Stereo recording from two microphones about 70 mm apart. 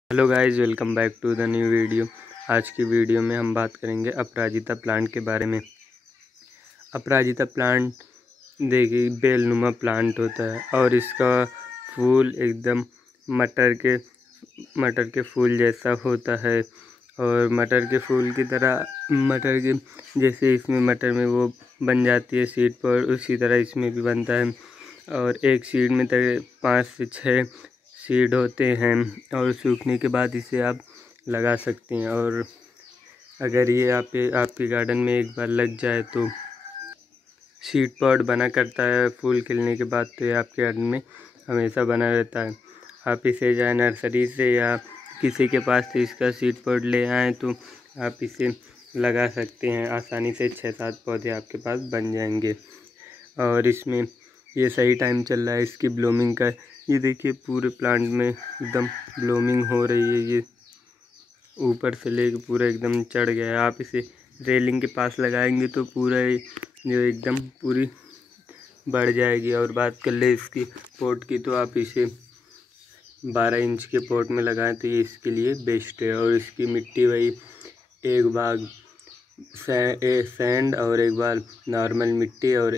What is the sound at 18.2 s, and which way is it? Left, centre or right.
Speech, right.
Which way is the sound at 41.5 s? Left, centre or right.
Centre.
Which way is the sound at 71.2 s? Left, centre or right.
Centre.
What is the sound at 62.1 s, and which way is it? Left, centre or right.
Speech, centre.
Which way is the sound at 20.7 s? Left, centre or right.
Right.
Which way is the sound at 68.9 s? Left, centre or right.
Right.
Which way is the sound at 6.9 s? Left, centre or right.
Right.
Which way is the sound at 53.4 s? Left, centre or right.
Right.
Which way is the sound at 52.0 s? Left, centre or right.
Right.